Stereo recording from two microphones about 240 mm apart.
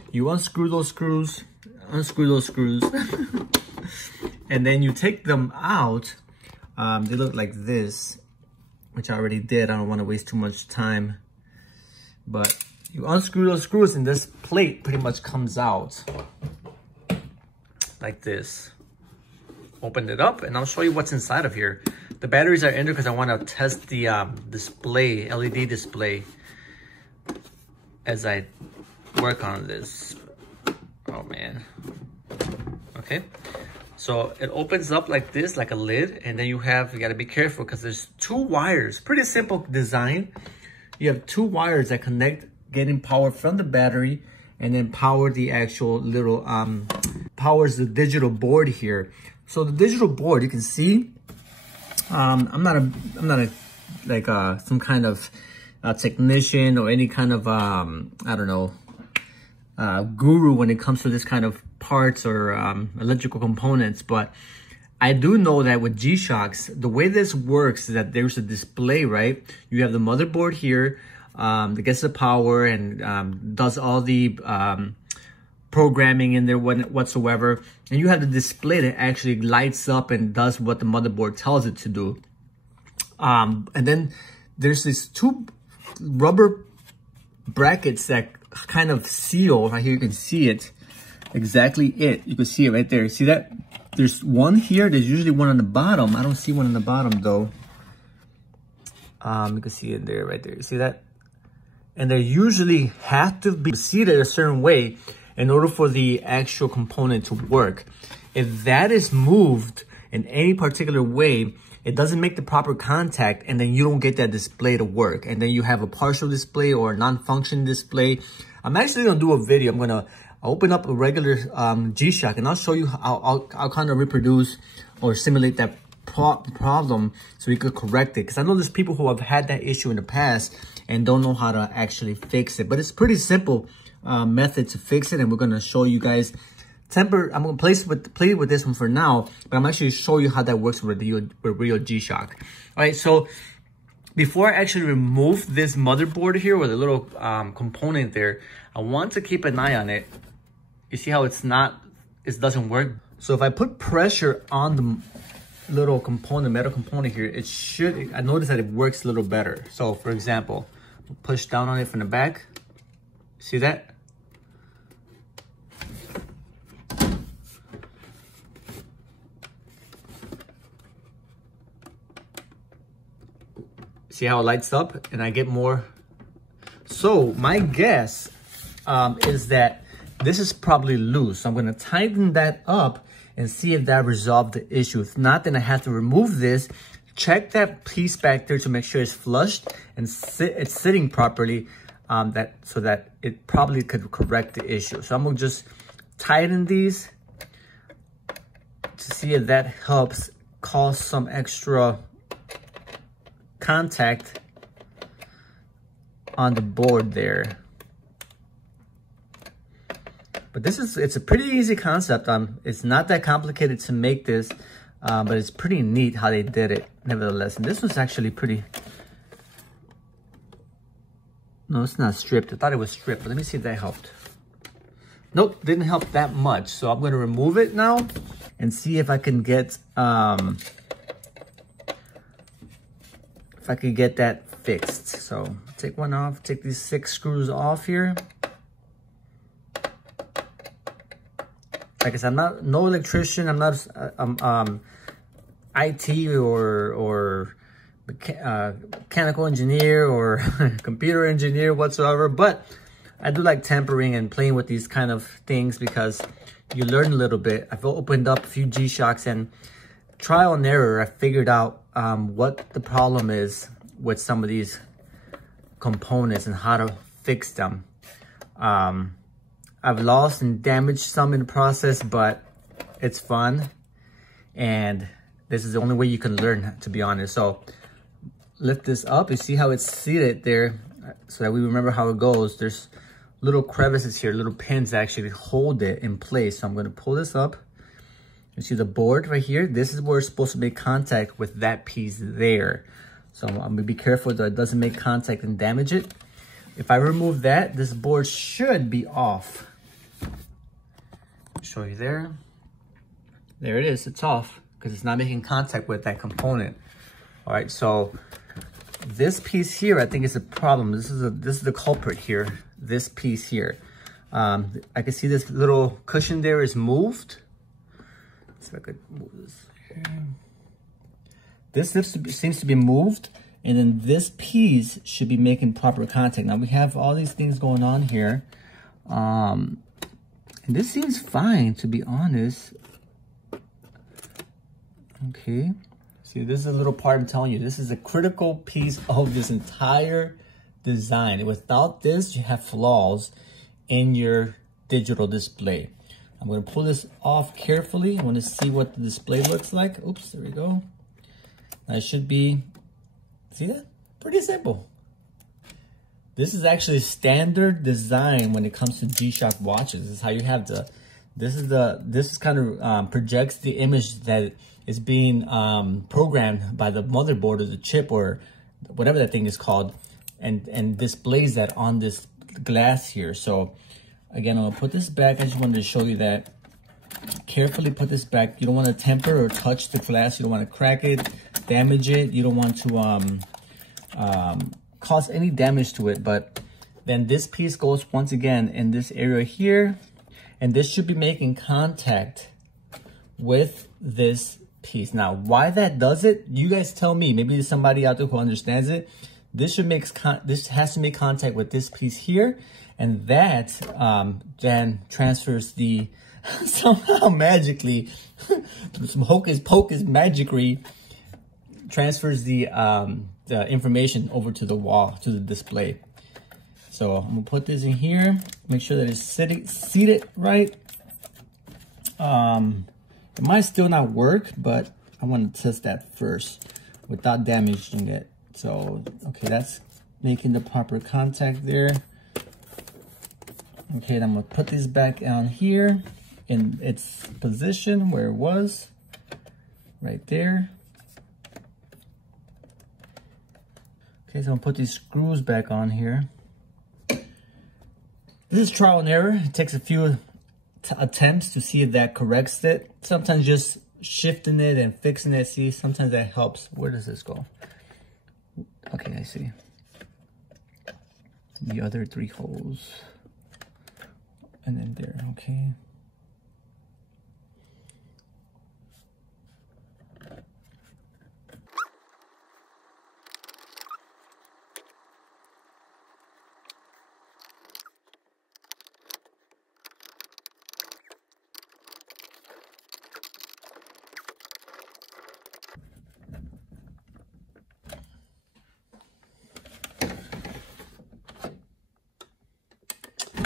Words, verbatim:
You unscrew those screws, unscrew those screws, and then you take them out. Um, they look like this, which I already did. I don't want to waste too much time. But you unscrew those screws and this plate pretty much comes out like this. Open it up and I'll show you what's inside of here. The batteries are in there because I want to test the um, display, L E D display, as I work on this. Oh man. Okay. So it opens up like this, like a lid, and then you have, you got to be careful because there's two wires. Pretty simple design. You have two wires that connect, getting power from the battery, and then power the actual little, um, powers the digital board here. So the digital board, you can see, um, I'm not a, I'm not a, like uh, some kind of uh, technician or any kind of, um, I don't know, uh, guru when it comes to this kind of parts or um, electrical components. But I do know that with G-Shocks, the way this works is that there's a display, right? You have the motherboard here um, that gets the power and um, does all the um, programming in there whatsoever. And you have the display that actually lights up and does what the motherboard tells it to do. Um, and then there's these two rubber brackets that kind of seal. Right here you can see it. Exactly it. You can see it right there. See that? There's one here. There's usually one on the bottom. I don't see one on the bottom though. Um, you can see it there, right there. See that? And they usually have to be seated a certain way in order for the actual component to work. If that is moved in any particular way, it doesn't make the proper contact, and then you don't get that display to work. And then you have a partial display or a non-function display. I'm actually gonna do a video. I'm gonna open up a regular um, G-Shock and I'll show you how I'll, I'll kind of reproduce or simulate that pro problem so we could correct it. Because I know there's people who have had that issue in the past and don't know how to actually fix it. But it's pretty simple uh, method to fix it, and we're gonna show you guys. Temper. I'm gonna place with play with this one for now, but I'm actually show you how that works with the with real G-Shock. All right, so before I actually remove this motherboard here with a little um, component there, I want to keep an eye on it. You see how it's not, it doesn't work. So if I put pressure on the little component, metal component here, it should. I notice that it works a little better. So for example, push down on it from the back. See that? See how it lights up and I get more. So my guess um, is that this is probably loose. So I'm gonna tighten that up and see if that resolved the issue. If not, then I have to remove this, check that piece back there to make sure it's flushed and sit, it's sitting properly um, that so that it probably could correct the issue. So I'm gonna just tighten these to see if that helps cause some extra contact on the board there. But this is, it's a pretty easy concept. Um, it's not that complicated to make this, um, but it's pretty neat how they did it nevertheless. And this was actually pretty, no, it's not stripped. I thought it was stripped, but let me see if that helped. Nope, didn't help that much. So I'm gonna remove it now and see if I can get, um, if I could get that fixed. So take one off, take these six screws off here. Like I said, I'm not no electrician. I'm not um, um I T or or uh, mechanical engineer or computer engineer whatsoever. But I do like tampering and playing with these kind of things because you learn a little bit. I've opened up a few G-Shocks and trial and error, I figured out um, what the problem is with some of these components and how to fix them. Um, I've lost and damaged some in the process, but it's fun. And this is the only way you can learn, to be honest. So lift this up. You see how it's seated there so that we remember how it goes. There's little crevices here, little pins that actually hold it in place. So I'm going to pull this up. You see the board right here? This is where it's supposed to make contact with that piece there. So I'm going to be careful that it doesn't make contact and damage it. If I remove that, this board should be off. I'll show you there. There it is. It's off because it's not making contact with that component. All right, so this piece here, I think is a problem. This is a this is the culprit here. This piece here. Um, I can see this little cushion there is moved. So I could move this here. This seems to be moved, and then this piece should be making proper contact. Now we have all these things going on here. Um, and this seems fine, to be honest. Okay. See, this is a little part I'm telling you. This is a critical piece of this entire design. Without this, you have flaws in your digital display. I'm going to pull this off carefully. I want to see what the display looks like. Oops, there we go. That should be, see that? Pretty simple. This is actually standard design when it comes to G-Shock watches. This is how you have the, this is the, this is kind of um, projects the image that is being um, programmed by the motherboard or the chip or whatever that thing is called, and, and displays that on this glass here. So again, I'm gonna put this back. I just wanted to show you that. Carefully put this back. You don't want to temper or touch the glass. You don't want to crack it, damage it. You don't want to um, um, cause any damage to it. But then this piece goes once again in this area here, and this should be making contact with this piece. Now, why that does it, you guys tell me. Maybe there's somebody out there who understands it. This should make con this has to make contact with this piece here, and that um, then transfers the somehow magically through some hocus pocus magicry transfers the um, the information over to the wall, to the display. So I'm gonna put this in here, make sure that it's sitting seated right. Um, it might still not work, but I want to test that first without damaging it. So, okay, that's making the proper contact there. Okay, then I'm gonna put this back down here in its position where it was, right there. Okay, so I'm gonna put these screws back on here. This is trial and error. It takes a few t attempts to see if that corrects it. Sometimes just shifting it and fixing it, see, sometimes that helps. Where does this go? Okay, I see. The other three holes. And then there, okay.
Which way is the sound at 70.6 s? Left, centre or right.
Centre.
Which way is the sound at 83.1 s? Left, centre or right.
Centre.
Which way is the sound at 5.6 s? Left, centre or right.
Centre.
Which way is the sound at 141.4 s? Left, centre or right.
Centre.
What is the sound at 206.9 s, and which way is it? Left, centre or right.
Speech, centre.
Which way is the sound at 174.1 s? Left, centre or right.
Centre.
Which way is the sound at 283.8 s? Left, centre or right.
Centre.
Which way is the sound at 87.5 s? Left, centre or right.
Centre.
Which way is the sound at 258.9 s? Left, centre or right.
Centre.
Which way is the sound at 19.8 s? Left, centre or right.
Centre.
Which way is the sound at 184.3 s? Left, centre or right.
Centre.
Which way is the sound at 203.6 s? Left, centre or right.
Centre.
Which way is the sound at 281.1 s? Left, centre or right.
Centre.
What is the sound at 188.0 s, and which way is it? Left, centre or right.
Speech, centre.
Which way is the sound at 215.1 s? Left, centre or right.
Centre.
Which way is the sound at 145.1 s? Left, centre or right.
Centre.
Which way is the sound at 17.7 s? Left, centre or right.
Centre.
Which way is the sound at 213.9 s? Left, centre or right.
Centre.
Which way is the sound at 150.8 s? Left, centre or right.
Centre.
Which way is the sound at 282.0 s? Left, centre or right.
Centre.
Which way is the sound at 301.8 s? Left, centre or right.
Centre.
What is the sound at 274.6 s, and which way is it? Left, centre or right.
Speech, centre.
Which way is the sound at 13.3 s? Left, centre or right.
Centre.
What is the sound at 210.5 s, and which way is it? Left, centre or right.
Speech, centre.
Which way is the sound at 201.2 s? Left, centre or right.
Centre.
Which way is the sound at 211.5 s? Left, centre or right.
Centre.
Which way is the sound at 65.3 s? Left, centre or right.
Centre.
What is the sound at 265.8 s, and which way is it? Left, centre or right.
Speech, centre.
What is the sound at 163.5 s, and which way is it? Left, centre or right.
Speech, centre.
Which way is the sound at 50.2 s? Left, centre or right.
Centre.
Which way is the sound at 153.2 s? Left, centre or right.
Centre.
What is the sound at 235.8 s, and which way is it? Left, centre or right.
Speech, centre.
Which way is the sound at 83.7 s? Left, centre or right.
Centre.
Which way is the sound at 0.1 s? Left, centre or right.
Centre.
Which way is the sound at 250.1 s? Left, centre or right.
Centre.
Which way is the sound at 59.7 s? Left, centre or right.
Centre.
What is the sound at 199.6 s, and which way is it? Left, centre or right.
Speech, centre.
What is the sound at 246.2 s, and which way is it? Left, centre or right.
Speech, centre.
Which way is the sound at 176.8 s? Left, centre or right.
Centre.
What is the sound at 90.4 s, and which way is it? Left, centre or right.
Speech, centre.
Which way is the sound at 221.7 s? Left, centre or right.
Centre.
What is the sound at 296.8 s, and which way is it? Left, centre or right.
Speech, centre.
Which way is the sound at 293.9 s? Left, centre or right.
Centre.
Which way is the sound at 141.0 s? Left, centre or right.
Centre.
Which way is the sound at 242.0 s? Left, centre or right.
Centre.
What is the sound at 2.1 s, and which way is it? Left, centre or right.
Speech, centre.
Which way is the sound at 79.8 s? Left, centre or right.
Centre.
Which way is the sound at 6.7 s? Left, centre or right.
Centre.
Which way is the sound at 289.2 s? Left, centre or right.
Centre.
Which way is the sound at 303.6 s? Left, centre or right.
Centre.